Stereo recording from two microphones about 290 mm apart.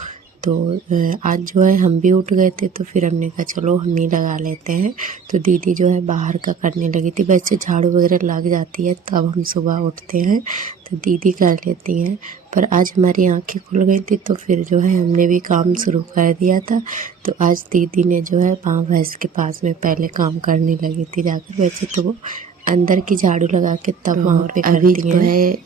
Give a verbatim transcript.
तो आज जो है हम भी उठ गए थे, तो फिर हमने कहा चलो हम ही लगा लेते हैं। तो दीदी जो है बाहर का करने लगी थी। वैसे झाड़ू वगैरह लग जाती है तब हम सुबह उठते हैं, तो दीदी कर लेती हैं। पर आज हमारी आंखें खुल गई थी तो फिर जो है हमने भी काम शुरू कर दिया था। तो आज दीदी ने जो है पाँव भैंस के पास में पहले काम करने लगी थी जाकर। वैसे तो वो अंदर की झाड़ू लगा के तब वहाँ पे करती हैं।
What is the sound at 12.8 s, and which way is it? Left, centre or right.
Speech, right.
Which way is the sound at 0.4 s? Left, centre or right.
Right.